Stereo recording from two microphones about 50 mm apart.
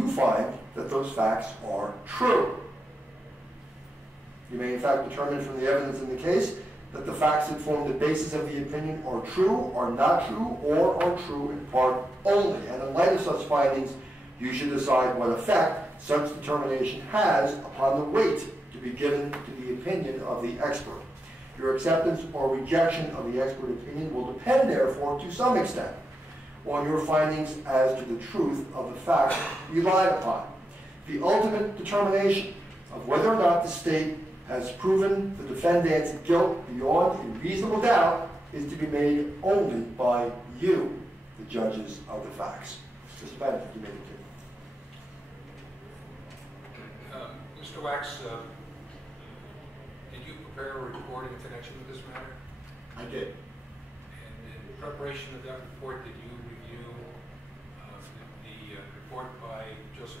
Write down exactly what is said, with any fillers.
you find that those facts are true. You may in fact determine from the evidence in the case that the facts that form the basis of the opinion are true, are not true, or are true in part only. And in light of such findings, you should decide what effect such determination has upon the weight to be given to the opinion of the expert. Your acceptance or rejection of the expert opinion will depend, therefore, to some extent, on your findings as to the truth of the facts relied upon. The ultimate determination of whether or not the state has proven the defendant's guilt beyond a reasonable doubt is to be made only by you, the judges of the facts. Mister Bennett, you may begin. Uh, Mister Wax, uh, did you prepare a report in connection with this matter? I did. And in preparation of that report, did you review uh, the, the uh, report by Joseph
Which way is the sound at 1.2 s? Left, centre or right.
Centre.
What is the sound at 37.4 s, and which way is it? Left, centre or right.
A man's voice, right.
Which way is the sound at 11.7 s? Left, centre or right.
Right.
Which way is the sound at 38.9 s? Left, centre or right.
Right.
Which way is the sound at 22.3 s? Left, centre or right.
Right.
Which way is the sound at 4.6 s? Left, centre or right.
Right.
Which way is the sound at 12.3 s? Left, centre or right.
Centre.